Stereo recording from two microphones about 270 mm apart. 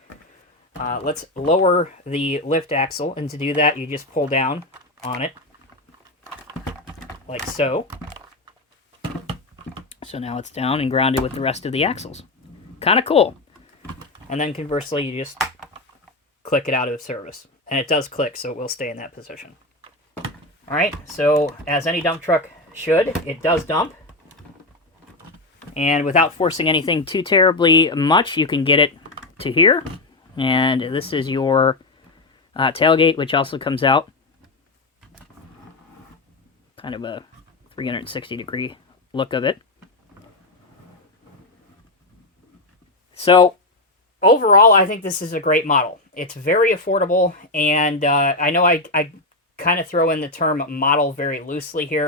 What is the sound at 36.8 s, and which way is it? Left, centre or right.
Speech, centre.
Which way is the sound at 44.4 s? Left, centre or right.
Left.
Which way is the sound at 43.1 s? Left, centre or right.
Centre.